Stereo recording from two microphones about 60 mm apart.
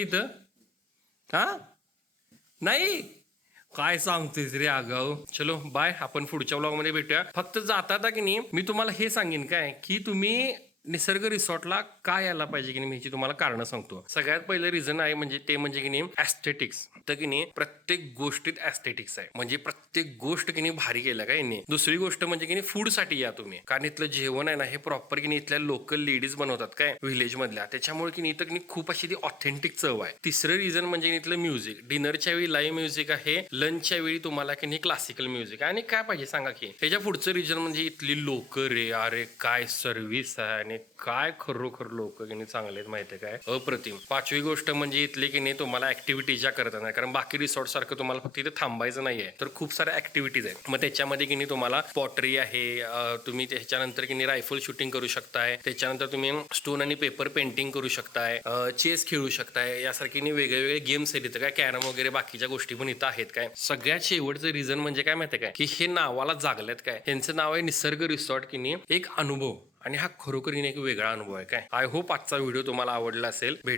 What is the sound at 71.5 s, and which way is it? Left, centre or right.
Speech, right.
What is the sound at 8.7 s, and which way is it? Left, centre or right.
Speech, right.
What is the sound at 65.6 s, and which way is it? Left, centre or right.
Speech, centre.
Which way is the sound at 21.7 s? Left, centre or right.
Right.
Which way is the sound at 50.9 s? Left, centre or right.
Centre.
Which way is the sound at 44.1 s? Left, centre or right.
Right.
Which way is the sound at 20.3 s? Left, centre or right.
Right.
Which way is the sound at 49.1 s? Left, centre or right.
Right.